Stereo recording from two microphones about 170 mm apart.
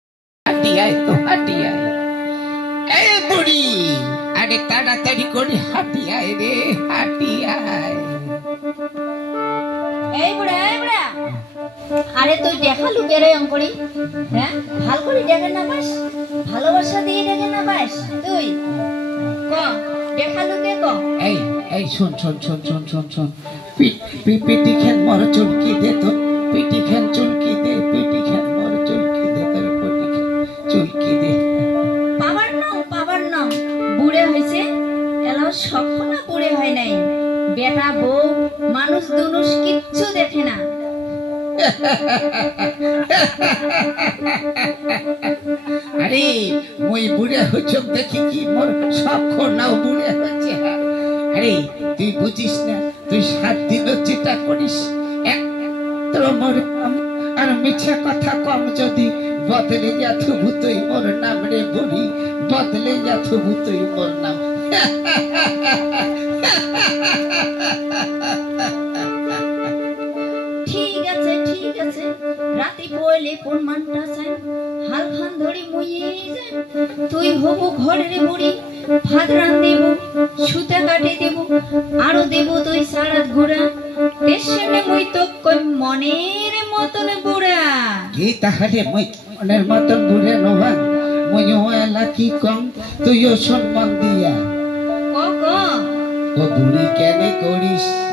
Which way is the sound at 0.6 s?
25° right (ahead or behind).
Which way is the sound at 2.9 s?
25° right (ahead or behind).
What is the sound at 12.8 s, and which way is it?
Speech, 20° right (ahead or behind).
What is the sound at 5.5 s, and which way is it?
Speech, centre (ahead or behind).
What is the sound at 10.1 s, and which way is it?
Speech, 20° right (ahead or behind).